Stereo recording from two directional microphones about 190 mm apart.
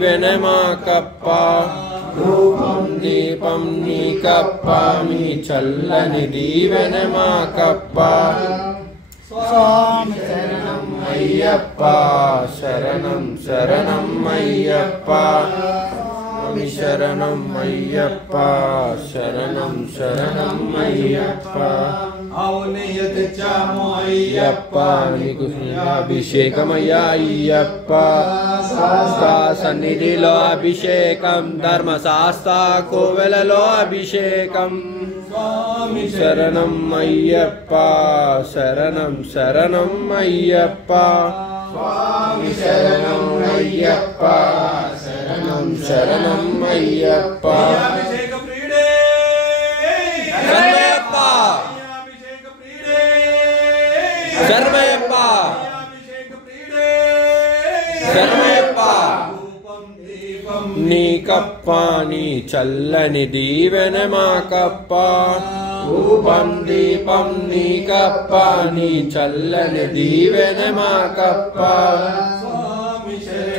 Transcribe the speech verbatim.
Venema kappa Rupam Deepam Ni kappa Mi Challanidhi Venema kappa Swami Sharanam Ayyappa Sharanam Sharanam Ayyappa Swami Sharanam Ayyappa Sharanam Sharanam Ayyappa Avuniyat Chamo Ayyappa Nikusnya Abhishekam Ayyappa Sasta Sannidhi lo Abhishekam Dharma Sasta Kovela lo Abhishekam Swami Sharanam Ayyappa Sharanam Sharanam Ayyappa Swami Sharanam Ayyappa Sharanam Sharanam Ayyappa Abhisheka Pride Sarvayappa Abhisheka Pride Sarvayappa Abhisheka Pride Sarvayappa Ni kappa ni Challanidhi Venema kappa Rupam Deepam Ni kappa ni Challanidhi Venema kappa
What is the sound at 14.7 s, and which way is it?
Mantra, 20° left (ahead or behind).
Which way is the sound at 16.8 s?
25° left (ahead or behind).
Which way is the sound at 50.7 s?
40° left (ahead or behind).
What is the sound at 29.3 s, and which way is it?
Mantra, 25° left (ahead or behind).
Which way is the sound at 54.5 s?
35° left (ahead or behind).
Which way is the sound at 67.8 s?
30° left (ahead or behind).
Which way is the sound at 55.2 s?
35° left (ahead or behind).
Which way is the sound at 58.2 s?
35° left (ahead or behind).